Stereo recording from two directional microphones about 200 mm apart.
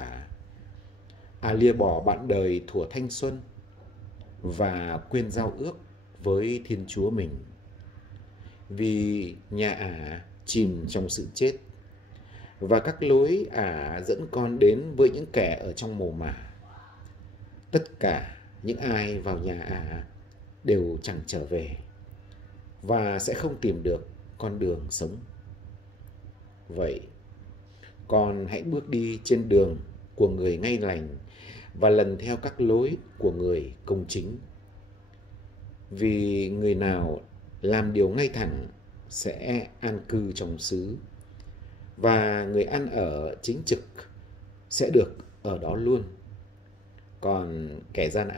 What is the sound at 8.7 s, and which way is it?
Speech, 30° left (ahead or behind).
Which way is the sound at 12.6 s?
25° left (ahead or behind).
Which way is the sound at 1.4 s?
30° left (ahead or behind).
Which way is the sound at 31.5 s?
25° left (ahead or behind).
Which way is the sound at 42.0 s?
30° left (ahead or behind).